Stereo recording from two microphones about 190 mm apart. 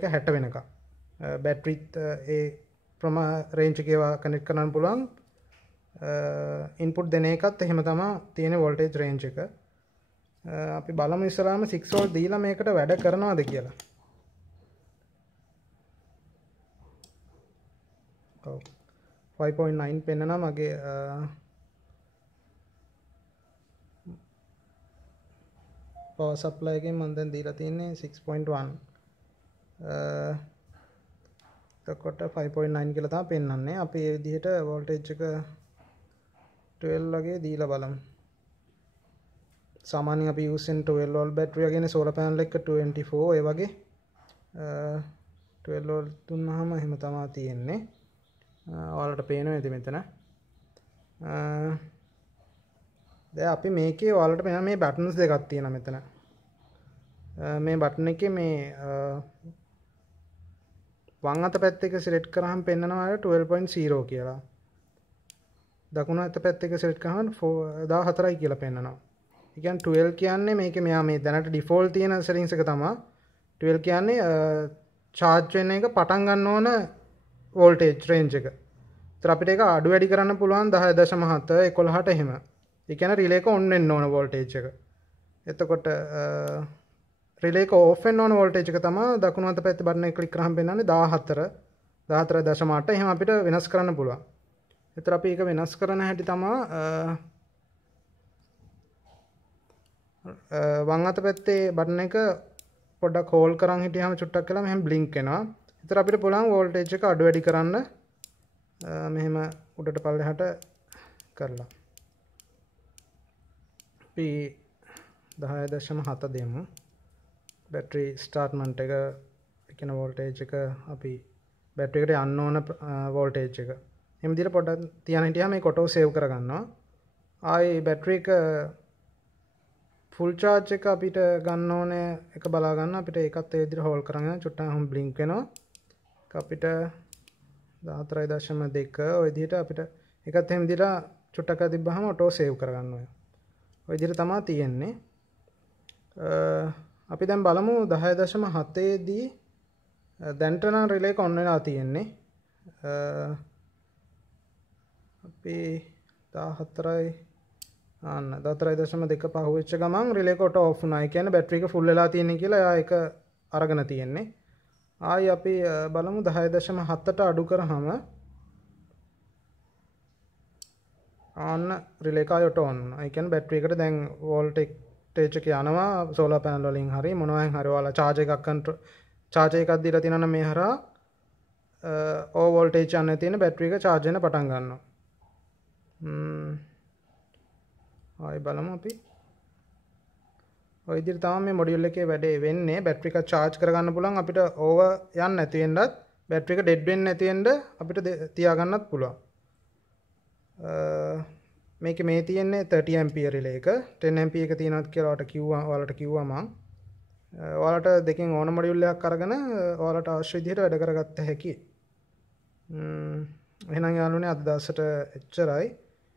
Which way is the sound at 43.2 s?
15° right (ahead or behind).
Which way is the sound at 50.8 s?
10° right (ahead or behind).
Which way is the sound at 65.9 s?
10° right (ahead or behind).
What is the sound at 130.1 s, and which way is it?
Speech, 10° right (ahead or behind).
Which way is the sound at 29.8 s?
15° right (ahead or behind).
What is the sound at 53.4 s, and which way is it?
Speech, 15° right (ahead or behind).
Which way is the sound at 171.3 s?
15° right (ahead or behind).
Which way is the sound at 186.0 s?
10° right (ahead or behind).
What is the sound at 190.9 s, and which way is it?
Speech, 10° right (ahead or behind).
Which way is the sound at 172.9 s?
10° right (ahead or behind).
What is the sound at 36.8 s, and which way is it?
Speech, 15° right (ahead or behind).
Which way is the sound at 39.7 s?
15° right (ahead or behind).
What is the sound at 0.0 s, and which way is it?
Speech, 15° right (ahead or behind).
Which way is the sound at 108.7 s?
5° right (ahead or behind).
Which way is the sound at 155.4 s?
15° right (ahead or behind).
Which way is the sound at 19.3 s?
10° right (ahead or behind).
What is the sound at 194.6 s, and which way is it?
Speech, centre (ahead or behind).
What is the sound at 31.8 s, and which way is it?
Speech, 15° right (ahead or behind).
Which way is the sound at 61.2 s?
10° right (ahead or behind).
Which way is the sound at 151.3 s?
15° right (ahead or behind).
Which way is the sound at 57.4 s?
10° right (ahead or behind).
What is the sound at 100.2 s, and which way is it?
Speech, 5° left (ahead or behind).